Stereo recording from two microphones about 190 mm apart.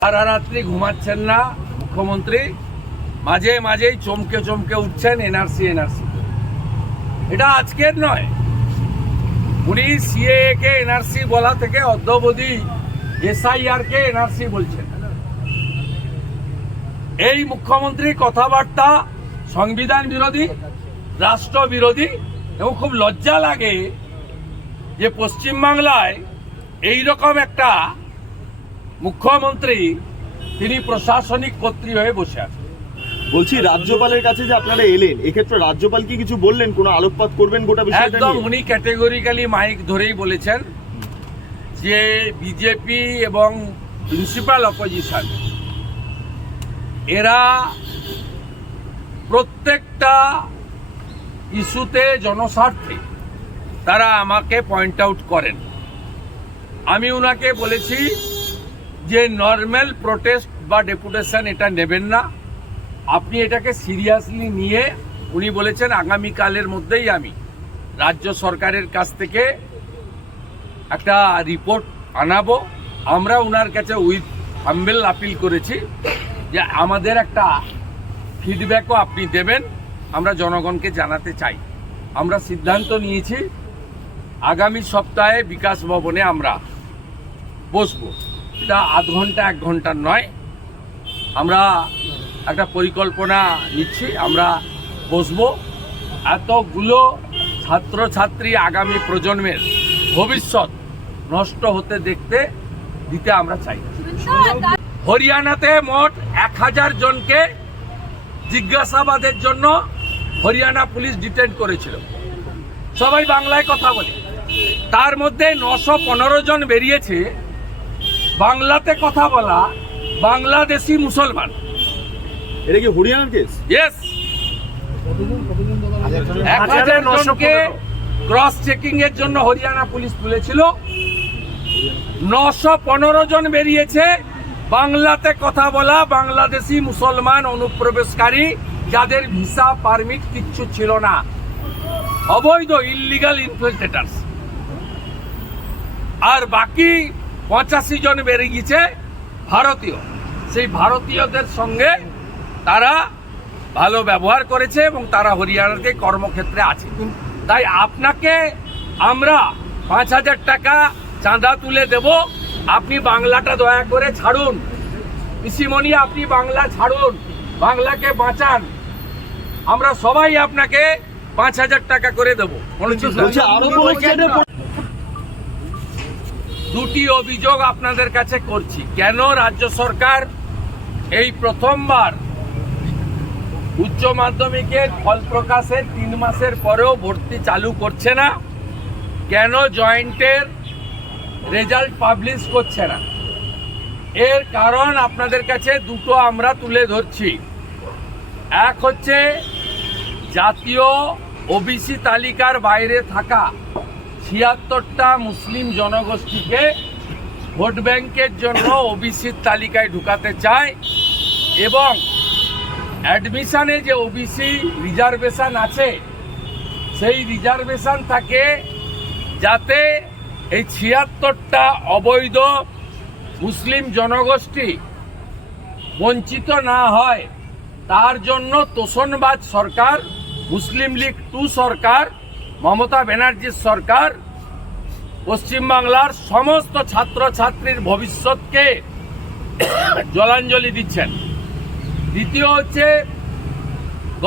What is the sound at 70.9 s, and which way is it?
Speech, 10° right (ahead or behind).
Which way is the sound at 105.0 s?
10° right (ahead or behind).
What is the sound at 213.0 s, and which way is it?
Speech, 10° right (ahead or behind).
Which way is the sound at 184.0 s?
10° right (ahead or behind).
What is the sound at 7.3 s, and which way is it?
Speech, 15° right (ahead or behind).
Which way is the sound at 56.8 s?
10° right (ahead or behind).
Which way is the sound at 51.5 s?
10° right (ahead or behind).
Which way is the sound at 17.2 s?
10° right (ahead or behind).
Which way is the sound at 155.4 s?
10° right (ahead or behind).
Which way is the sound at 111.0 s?
10° right (ahead or behind).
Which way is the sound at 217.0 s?
10° right (ahead or behind).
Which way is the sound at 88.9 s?
10° right (ahead or behind).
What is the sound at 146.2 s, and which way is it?
A man's voice, 5° right (ahead or behind).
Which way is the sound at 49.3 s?
10° right (ahead or behind).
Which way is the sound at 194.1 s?
10° right (ahead or behind).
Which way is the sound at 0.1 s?
15° right (ahead or behind).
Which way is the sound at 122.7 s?
60° left (ahead or behind).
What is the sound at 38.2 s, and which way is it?
Speech, 10° right (ahead or behind).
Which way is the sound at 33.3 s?
50° left (ahead or behind).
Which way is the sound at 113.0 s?
15° right (ahead or behind).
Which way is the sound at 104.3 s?
25° right (ahead or behind).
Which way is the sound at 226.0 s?
10° right (ahead or behind).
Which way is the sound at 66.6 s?
10° right (ahead or behind).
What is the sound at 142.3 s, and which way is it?
A man's voice, 10° right (ahead or behind).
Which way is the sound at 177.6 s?
10° right (ahead or behind).